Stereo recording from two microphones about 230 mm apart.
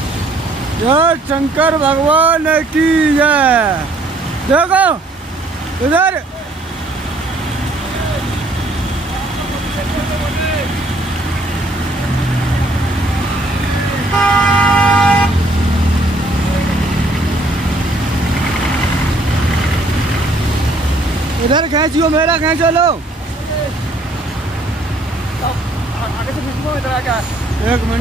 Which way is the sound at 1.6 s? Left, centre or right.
Centre.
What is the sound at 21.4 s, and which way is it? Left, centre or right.
Speech, right.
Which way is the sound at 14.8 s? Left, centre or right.
Centre.